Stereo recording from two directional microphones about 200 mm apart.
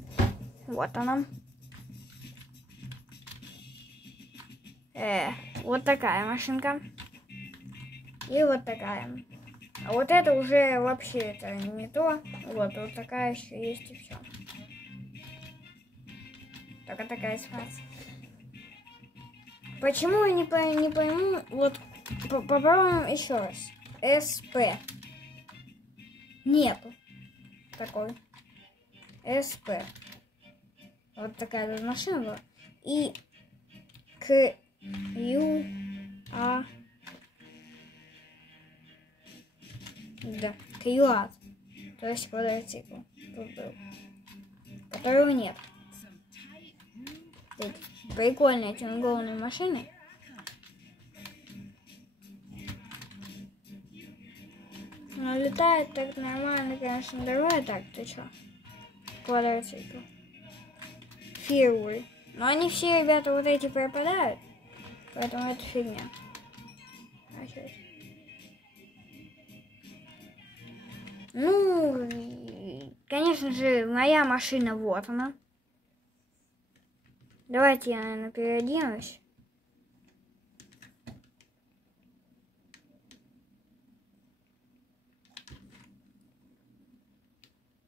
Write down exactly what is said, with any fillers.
water nam. É, вот такая машинка. И вот такая. А вот это уже вообще это не то. Вот, вот такая еще есть и все. Только такая ситуация. Почему я не, по, не пойму? Вот попробуем еще раз. СП. Нету такой. СП. Вот такая вот машина была. И К Ю А Да, Кьюат. То есть квадроцикл. Тут был. Которого нет. Тут прикольные тюнингованные машины. Но летает так нормально, конечно, давай так, ты чё? Квадроцикл. Фирвуд. Но они все, ребята, вот эти пропадают. Поэтому это фигня. А сейчас. Ну, конечно же, моя машина, вот она. Давайте я, наверное, переоденусь.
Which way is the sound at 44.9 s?
25° left (ahead or behind).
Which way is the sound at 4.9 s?
5° left (ahead or behind).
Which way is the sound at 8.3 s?
15° left (ahead or behind).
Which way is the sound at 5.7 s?
10° right (ahead or behind).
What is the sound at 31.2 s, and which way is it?
Speech, 20° left (ahead or behind).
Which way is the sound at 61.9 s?
25° left (ahead or behind).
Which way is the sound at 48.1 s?
25° left (ahead or behind).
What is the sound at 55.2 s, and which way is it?
A child's voice, 30° left (ahead or behind).